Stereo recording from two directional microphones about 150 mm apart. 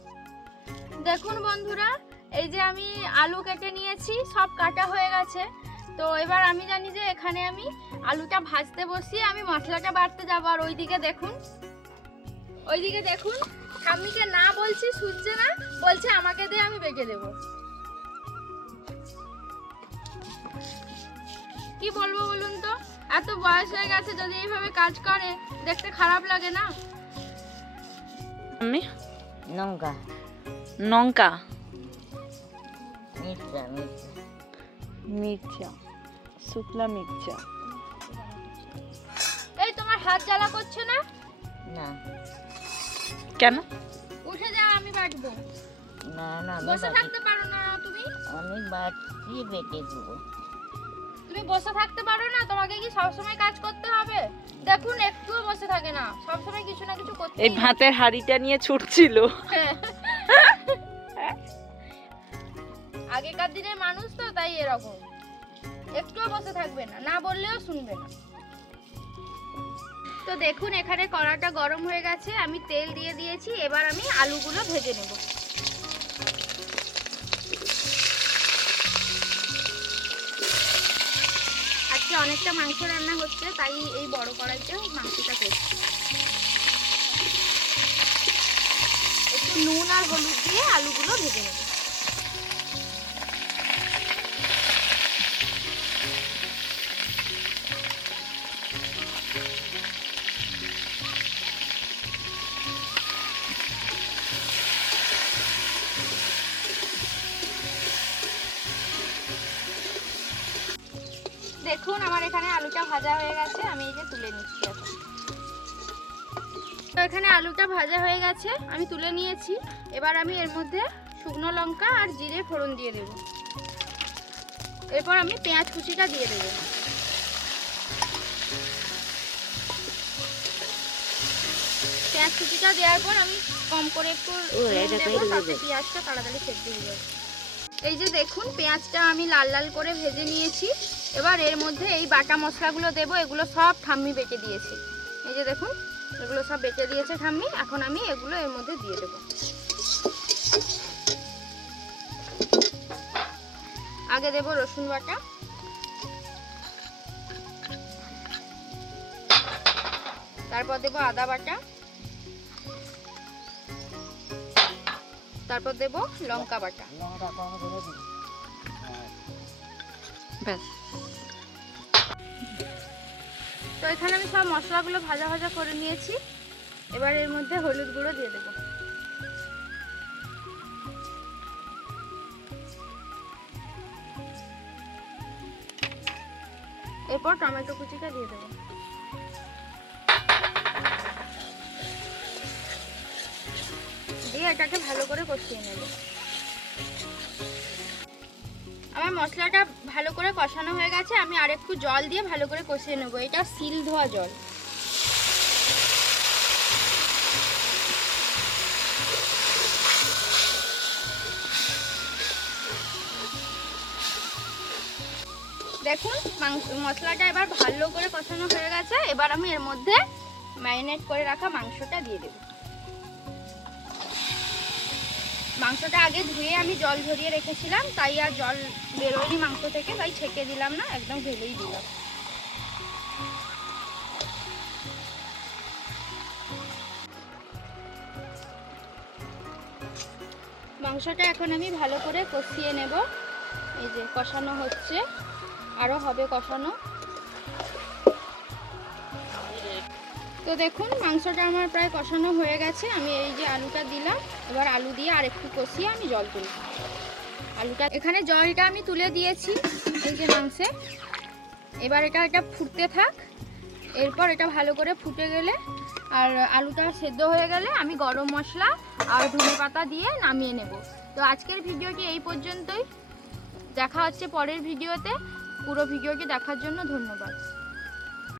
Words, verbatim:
দেখুন বন্ধুরা, এই যে আমি আলু কেটে নিয়েছি, সব কাটা হয়ে গেছে। তো এবার আমি জানি যে এখানে আমি আলুটা ভাজতে বসিয়ে আমি মশলাটা বাটতে যাবো। আর ওইদিকে দেখুন, ওইদিকে দেখুন ঠাম্মিকে না বলছি শুনছে না, বলছে আমাকে দিয়ে আমি বেটে দেবো। কি বলবো বলুন তো, এত বয়স হয়ে গেছে যদি এইভাবে কাজ করে দেখতে খারাপ লাগে না? আমি লঙ্কা লঙ্কা মির্চা মির্চা শুকলা মির্চা। এই তোমার হাত জ্বালা করছে না? না। কেন? উঠে যাও, আমি বাটবো। না না, বসে থাকতে পারো না তুমি? আমি বাটছি, বেটে দেবো। তুমি বসে থাকতে পারো না? তোমাকে কি সব সময় কাজ করতে হবে? দেখুন একটুও বসে থাকে না, সব সময় কিছু না কিছু করতে। এই ভাতের হাঁড়িটা নিয়ে ছুটছিল। আগেকার দিনের মানুষ তো, তাই এরকম, একটুও বসে থাকবে না, না বললেও শুনবে না। তো দেখুন এখানে কড়াটা গরম হয়ে গেছে, আমি তেল দিয়ে দিয়েছি। এবার আমি আলুগুলো ভেজে নেব। আজকে অনেকটা মাংস রান্না হচ্ছে, তাই এই বড় কড়াইতে মাংসটা করছি। একটু নুন আর হলুদ দিয়ে আলুগুলো ভেজে নেব। দেখুন আমার এখানে আলুটা ভাজা হয়ে গেছে, আমি এই যে তুলে নিচ্ছি এখন। তো এখানে আলুটা ভাজা হয়ে গেছে, আমি তুলে নিয়েছি। এবার আমি এর মধ্যে শুকনো লঙ্কা আর জিরে ফোড়ন দিয়ে দেব। এরপর আমি পেঁয়াজ কুচিটা দিয়ে দেব। পেঁয়াজ কুচিটা দেওয়ার পর আমি কম করে একটু পেঁয়াজটা তাড়াতাড়ি সেদ্ধ হয়ে যাবে। এই যে দেখুন পেঁয়াজটা আমি লাল লাল করে ভেজে নিয়েছি। এবার এর মধ্যে এই বাটা মশলাগুলো দেবো। এগুলো সব ঠাম্মি বেটে দিয়েছে। এই যে দেখুন এগুলো সব বেটে দিয়েছে ঠাম্মি। এখন আমি এগুলো এর মধ্যে দিয়ে দেবো। আগে দেব রসুন বাটা, তারপর দেব আদা বাটা, তারপর দেব লঙ্কা বাটা। ব্যাস। তো এখানে আমি সব মশলাগুলো ভাজা ভাজা করে নিয়েছি। এবার এর মধ্যে হলুদ গুঁড়ো দিয়ে দেব। এরপর টমেটো কুচিটা দিয়ে দেব। দিয়ে এটাকে ভালো করে কষিয়ে নেব। আমার মশলাটা ভালো করে কষানো হয়ে গেছে। আমি আর একটু জল দিয়ে ভালো করে কষিয়ে নেব। এটা সিল ধোয়া জল। দেখুন মশলাটা এবার ভালো করে কষানো হয়ে গেছে। এবার আমি এর মধ্যে ম্যারিনেট করে রাখা মাংসটা দিয়ে দেব। মাংসটা আগে ধুয়ে আমি জল ঝরিয়ে রেখেছিলাম, তাই আর জল বেরোয়নি মাংস থেকে, তাই ছেঁকে দিলাম না, একদম ঢেলেই দিলাম। মাংসটা এখন আমি ভালো করে কষিয়ে নেব। এই যে কষানো হচ্ছে, আরও হবে কষানো। তো দেখুন মাংসটা আমার প্রায় কষানো হয়ে গেছে। আমি এই যে আলুটা দিলাম, এবার আলু দিয়ে আর একটু কষিয়ে আমি জল তুলি। আলুটা এখানে জলটা আমি তুলে দিয়েছি এই যে মাংসে। এবার এটা এটা ফুটতে থাক। এরপর এটা ভালো করে ফুটে গেলে আর আলুটা সেদ্ধ হয়ে গেলে আমি গরম মশলা আর ধনে পাতা দিয়ে নামিয়ে নেব। তো আজকের ভিডিওটি এই পর্যন্তই। দেখা হচ্ছে পরের ভিডিওতে। পুরো ভিডিওটি দেখার জন্য ধন্যবাদ।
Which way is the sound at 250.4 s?
50° right (ahead or behind).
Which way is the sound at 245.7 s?
45° right (ahead or behind).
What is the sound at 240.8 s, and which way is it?
Speech, 45° right (ahead or behind).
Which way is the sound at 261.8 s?
80° right.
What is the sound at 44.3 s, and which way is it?
Speech, 75° right (ahead or behind).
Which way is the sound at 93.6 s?
15° left (ahead or behind).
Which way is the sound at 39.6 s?
5° left (ahead or behind).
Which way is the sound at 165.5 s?
10° right (ahead or behind).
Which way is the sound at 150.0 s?
30° left (ahead or behind).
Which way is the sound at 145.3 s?
15° right (ahead or behind).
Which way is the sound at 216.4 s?
Centre (ahead or behind).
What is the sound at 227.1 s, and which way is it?
Speech, 45° left (ahead or behind).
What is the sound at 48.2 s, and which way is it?
A child's voice, centre (ahead or behind).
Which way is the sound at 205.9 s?
15° left (ahead or behind).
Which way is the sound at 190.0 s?
15° right (ahead or behind).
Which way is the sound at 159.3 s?
Centre (ahead or behind).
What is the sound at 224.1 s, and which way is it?
Music, 40° left (ahead or behind).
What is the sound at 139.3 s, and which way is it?
Speech, 20° right (ahead or behind).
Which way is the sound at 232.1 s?
45° left (ahead or behind).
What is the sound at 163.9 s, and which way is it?
Cricket, 5° left (ahead or behind).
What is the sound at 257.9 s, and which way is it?
Speech, 75° right (ahead or behind).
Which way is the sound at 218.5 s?
5° left (ahead or behind).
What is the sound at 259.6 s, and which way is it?
Speech, 20° right (ahead or behind).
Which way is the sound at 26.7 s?
50° left (ahead or behind).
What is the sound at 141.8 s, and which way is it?
Speech, 15° right (ahead or behind).